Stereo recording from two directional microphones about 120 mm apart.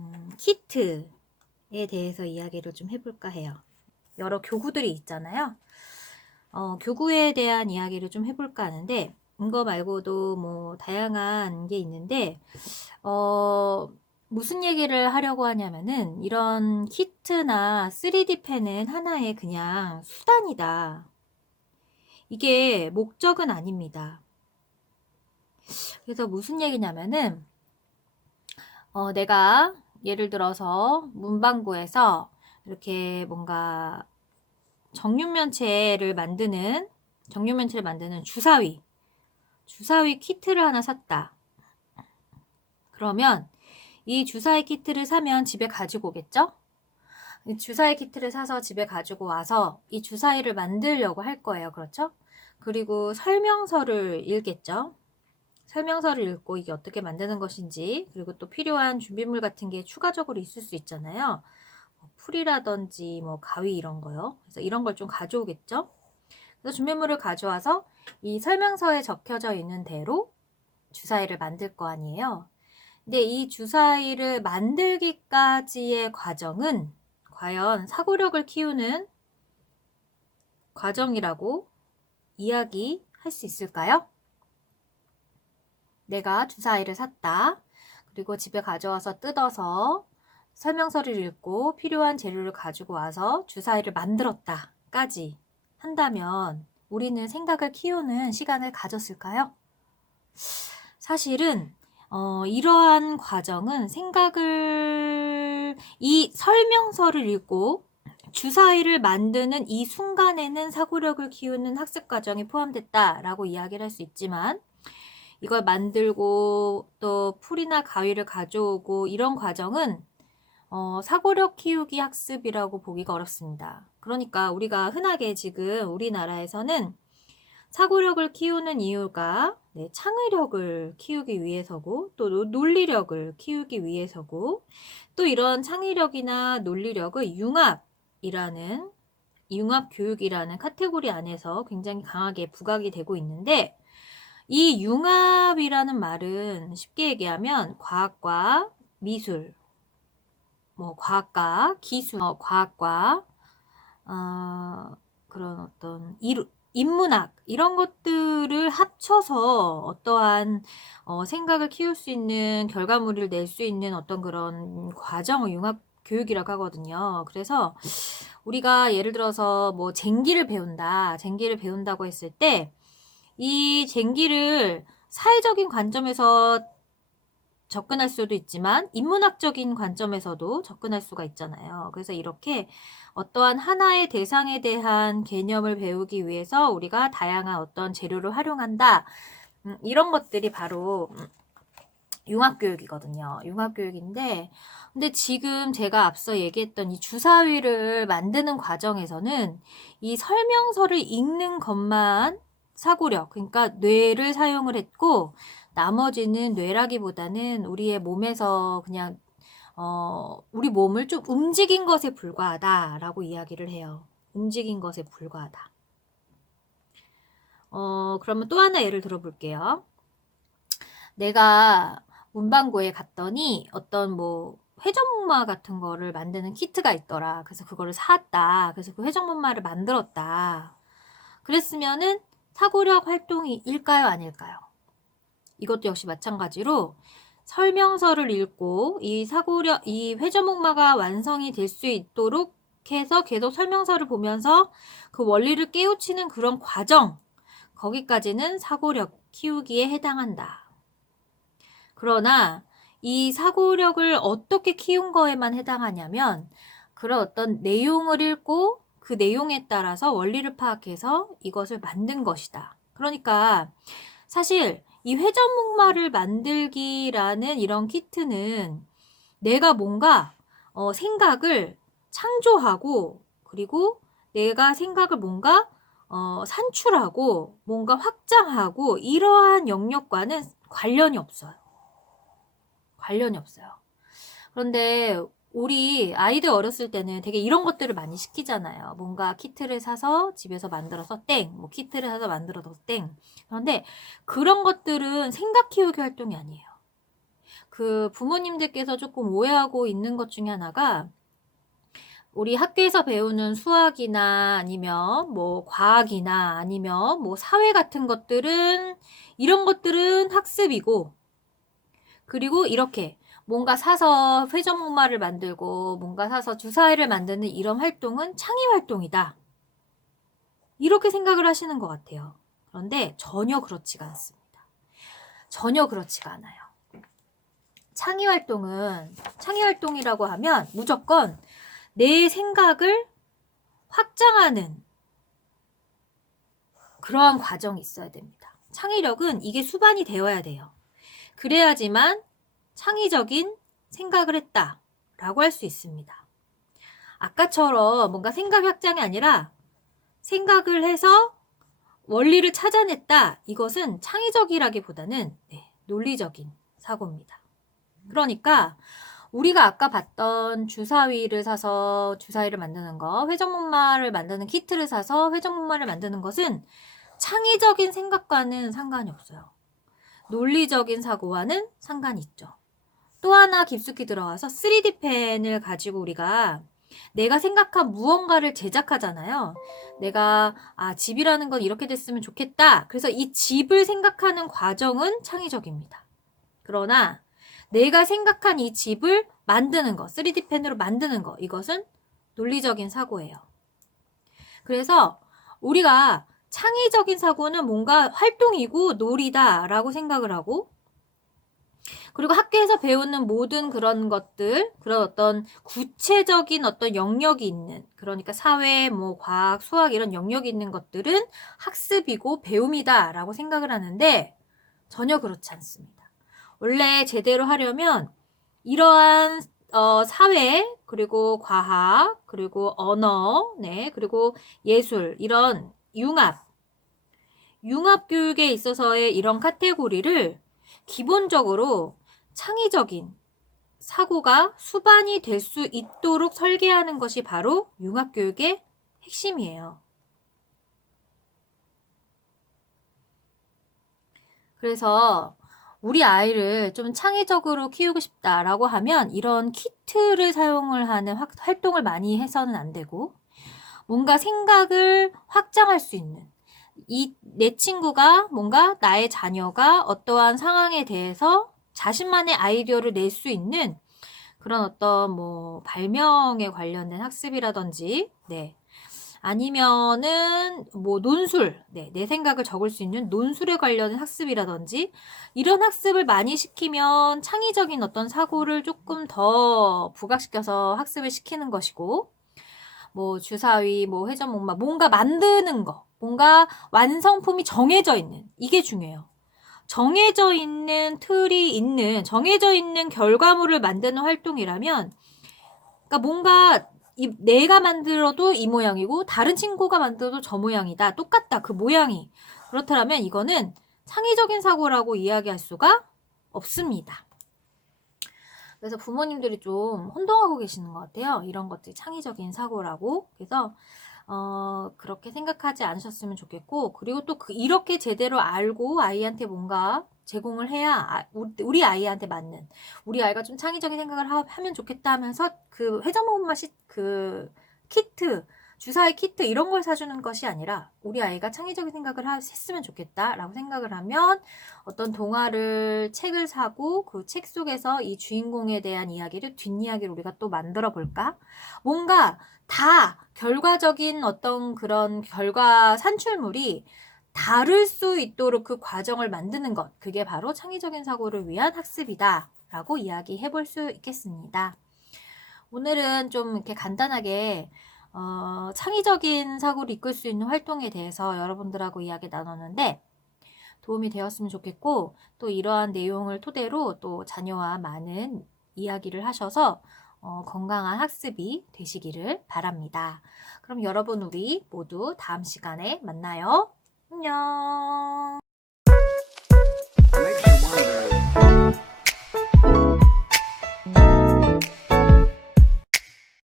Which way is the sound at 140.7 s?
45° left (ahead or behind).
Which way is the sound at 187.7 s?
40° left (ahead or behind).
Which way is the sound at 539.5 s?
25° left (ahead or behind).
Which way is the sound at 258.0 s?
35° left (ahead or behind).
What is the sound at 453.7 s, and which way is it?
A woman's voice, 45° left (ahead or behind).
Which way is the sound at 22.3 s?
50° left (ahead or behind).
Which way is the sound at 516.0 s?
40° left (ahead or behind).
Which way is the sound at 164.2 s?
40° left (ahead or behind).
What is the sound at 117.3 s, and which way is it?
Speech, 45° left (ahead or behind).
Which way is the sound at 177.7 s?
45° left (ahead or behind).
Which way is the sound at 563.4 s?
30° left (ahead or behind).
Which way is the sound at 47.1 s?
30° left (ahead or behind).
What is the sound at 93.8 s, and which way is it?
A woman's voice, 30° left (ahead or behind).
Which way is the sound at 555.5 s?
30° left (ahead or behind).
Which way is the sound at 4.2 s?
25° left (ahead or behind).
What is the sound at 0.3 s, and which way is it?
Speech, 50° left (ahead or behind).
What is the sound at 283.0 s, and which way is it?
A woman's voice, 40° left (ahead or behind).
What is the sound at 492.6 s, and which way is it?
A woman's voice, 45° left (ahead or behind).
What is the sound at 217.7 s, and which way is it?
Speech, 50° left (ahead or behind).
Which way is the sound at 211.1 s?
35° left (ahead or behind).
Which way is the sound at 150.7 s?
45° left (ahead or behind).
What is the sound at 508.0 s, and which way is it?
Speech, 25° left (ahead or behind).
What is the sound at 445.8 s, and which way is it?
A woman's voice, 30° left (ahead or behind).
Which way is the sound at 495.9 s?
45° left (ahead or behind).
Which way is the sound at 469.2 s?
40° left (ahead or behind).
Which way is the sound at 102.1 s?
55° left (ahead or behind).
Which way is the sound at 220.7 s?
30° left (ahead or behind).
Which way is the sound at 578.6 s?
Centre (ahead or behind).